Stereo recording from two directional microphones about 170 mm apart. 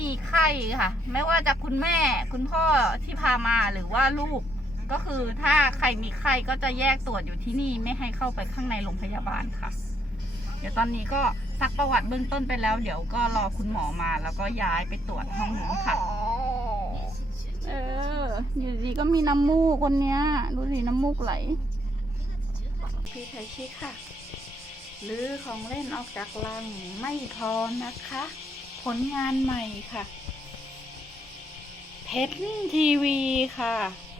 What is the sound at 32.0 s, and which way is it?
Speech, centre (ahead or behind).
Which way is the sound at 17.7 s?
25° right (ahead or behind).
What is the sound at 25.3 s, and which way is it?
Speech, centre (ahead or behind).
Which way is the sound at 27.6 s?
Centre (ahead or behind).